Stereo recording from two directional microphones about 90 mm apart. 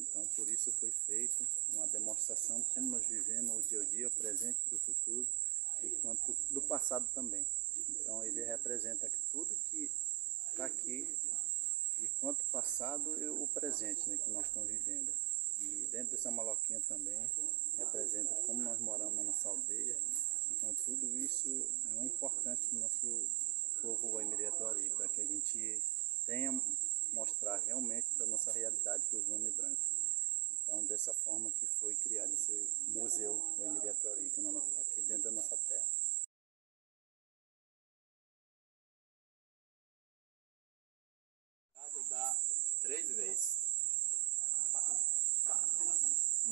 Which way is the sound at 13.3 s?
10° left (ahead or behind).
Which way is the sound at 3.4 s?
30° left (ahead or behind).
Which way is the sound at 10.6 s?
20° left (ahead or behind).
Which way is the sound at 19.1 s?
30° left (ahead or behind).